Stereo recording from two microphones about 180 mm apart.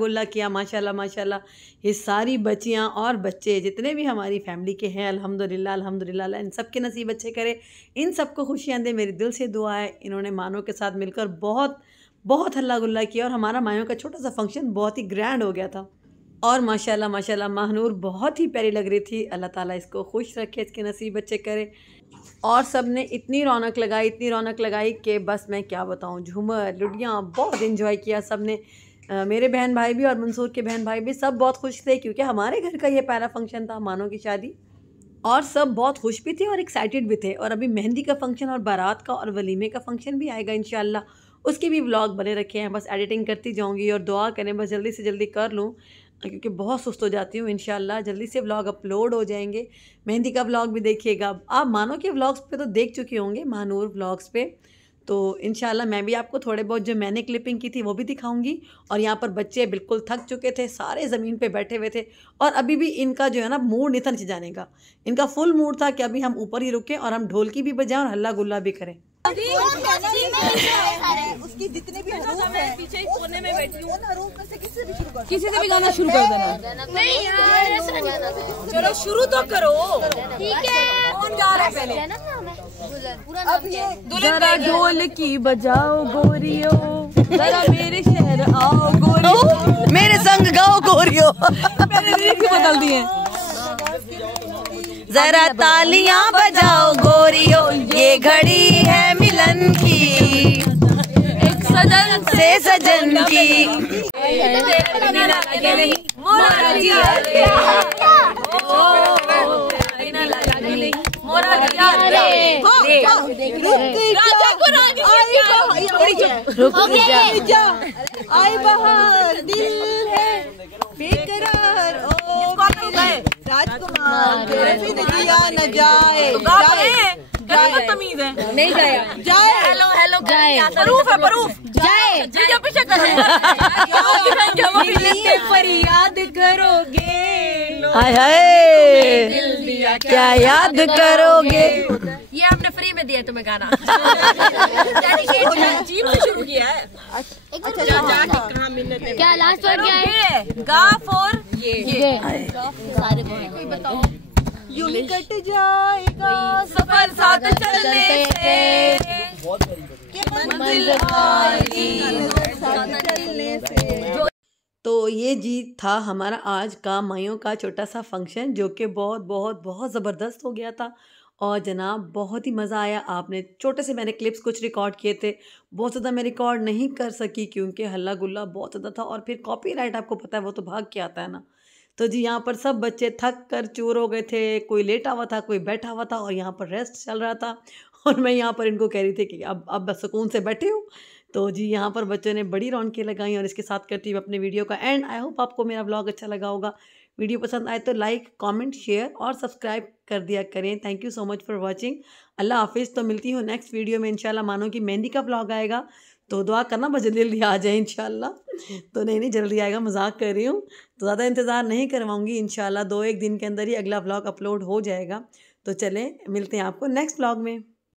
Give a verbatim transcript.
गुल्ला किया माशाल्लाह माशाल्लाह। ये सारी बच्चियाँ और बच्चे जितने भी हमारी फैमिली के हैं अल्हम्दुलिल्लाह अल्हम्दुलिल्लाह इन सब के नसीब अच्छे करे, इन सबको खुशियाँ दे, मेरी दिल से दुआ है। इन्होंने मानों के साथ मिलकर बहुत बहुत हल्ला गुल्ला किया और हमारा मायों का छोटा सा फंक्शन बहुत ही ग्रैंड हो गया था। और माशाल्लाह माशाल्लाह महानूर बहुत ही प्यारी लग रही थी। अल्लाह ताला इसको खुश रखे, इसके नसीब अच्छे करे। और सब ने इतनी रौनक लगाई इतनी रौनक लगाई कि बस मैं क्या बताऊँ, झूमर लुडियाँ बहुत इन्जॉय किया सब ने। Uh, मेरे बहन भाई भी और मंसूर के बहन भाई भी सब बहुत खुश थे क्योंकि हमारे घर का ये पहला फंक्शन था मानो की शादी, और सब बहुत खुश भी थे और एक्साइटेड भी थे। और अभी मेहंदी का फंक्शन और बारात का और वलीमे का फंक्शन भी आएगा इंशाल्लाह, उसके भी व्लॉग बने रखे हैं। बस एडिटिंग करती जाऊंगी और दुआ करें बस जल्दी से जल्दी कर लूँ क्योंकि बहुत सुस्त हो जाती हूँ। इंशाल्लाह जल्दी से व्लॉग अपलोड हो जाएंगे। मेहंदी का व्लॉग भी देखिएगा। आप मानो के व्लॉग्स पे तो देख चुके होंगे, महानूर व्लॉग्स पे, तो इंशाल्लाह मैं भी आपको थोड़े बहुत जो मैंने क्लिपिंग की थी वो भी दिखाऊंगी। और यहाँ पर बच्चे बिल्कुल थक चुके थे, सारे ज़मीन पे बैठे हुए थे और अभी भी इनका जो है ना मूड नहीं था नीचे जाने का। इनका फुल मूड था कि अभी हम ऊपर ही रुकें और हम ढोलकी भी बजाएं और हल्ला गुल्ला भी करें। उसकी जितने भी पीछे कोने में बैठी हूं, किसी से भी गाना शुरू कर देना। नहीं यार चलो शुरू तो करो, ठीक है। कौन गा रहा है पहले? जरा ढोलकी बजाओ गोरियो, जरा मेरे शहर आओ गोरियो, मेरे संग गाओ गोरियो। मैंने लिरिक्स बदल दिए। जरा तालियां बजाओ गोरियो, ये घड़ी है मिलन की, एक सजन से सजन की। आई बहार दिल है बेकरार, ओ राजकुमार न जाए जाए तमीज है नहीं जाया जाए। हेलो हेलो जाए प्रूफ है प्रूफ जाए जी पीछे फरियाद करोगे, हाय हाय क्या याद करोगे। ये हमने फ्री में दिया तुम्हें गाना। जीप से शुरू किया है। अच्छा कहाँ मिन्नत है क्या लास्ट वर्ड क्या है? गा फॉर ये सारे कोई बताओ। यूं कट जाएगा सफर साथ चलने से, मंजिल आएगी साथ चलने से। तो ये जी था हमारा आज का माइयों का छोटा सा फंक्शन जो कि बहुत बहुत बहुत ज़बरदस्त हो गया था और जनाब बहुत ही मज़ा आया। आपने छोटे से मैंने क्लिप्स कुछ रिकॉर्ड किए थे, बहुत ज़्यादा मैं रिकॉर्ड नहीं कर सकी क्योंकि हल्ला गुल्ला बहुत ज़्यादा था और फिर कॉपीराइट आपको पता है वो तो भाग के आता है ना। तो जी यहाँ पर सब बच्चे थक कर चूर हो गए थे, कोई लेटा हुआ था कोई बैठा हुआ था और यहाँ पर रेस्ट चल रहा था और मैं यहाँ पर इनको कह रही थी कि अब अब सुकून से बैठे हो। तो जी यहाँ पर बच्चों ने बड़ी रौनकें लगाई और इसके साथ करती हुई अपने वीडियो का एंड। आई होप आपको मेरा व्लॉग अच्छा लगा होगा। वीडियो पसंद आए तो लाइक कमेंट शेयर और सब्सक्राइब कर दिया करें। Thank you so much for watching. अल्लाह हाफिज़। तो मिलती हूँ नेक्स्ट वीडियो में इंशाल्लाह। मानो कि मेहंदी का व्लॉग आएगा तो दुआ करना बस जल्दी जल्दी आ जाए इंशाल्लाह। तो नहीं नहीं जल्दी आएगा, मजाक कर रही हूँ, तो ज़्यादा इंतज़ार नहीं करवाऊँगी इंशाल्लाह। दो एक दिन के अंदर ही अगला व्लॉग अपलोड हो जाएगा। तो चलें मिलते हैं आपको नेक्स्ट व्लॉग में।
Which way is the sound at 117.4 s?
35° left (ahead or behind).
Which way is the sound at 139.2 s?
75° right (ahead or behind).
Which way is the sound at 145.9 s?
75° right (ahead or behind).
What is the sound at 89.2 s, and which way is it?
Music, 5° left (ahead or behind).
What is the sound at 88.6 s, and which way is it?
Music, 15° left (ahead or behind).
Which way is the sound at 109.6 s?
15° right (ahead or behind).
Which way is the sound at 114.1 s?
30° right (ahead or behind).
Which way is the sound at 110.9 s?
15° right (ahead or behind).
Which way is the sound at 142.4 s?
80° right.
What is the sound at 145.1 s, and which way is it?
Speech, 15° left (ahead or behind).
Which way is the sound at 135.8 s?
65° right (ahead or behind).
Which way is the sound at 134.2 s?
5° right (ahead or behind).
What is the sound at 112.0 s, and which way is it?
Chatter, 30° left (ahead or behind).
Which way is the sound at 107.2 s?
10° right (ahead or behind).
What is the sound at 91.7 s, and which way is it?
Speech, 15° left (ahead or behind).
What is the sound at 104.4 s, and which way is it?
Speech, 50° left (ahead or behind).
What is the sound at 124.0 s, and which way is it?
Speech, 25° left (ahead or behind).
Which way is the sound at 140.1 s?
5° left (ahead or behind).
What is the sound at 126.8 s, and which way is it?
Chop, 10° right (ahead or behind).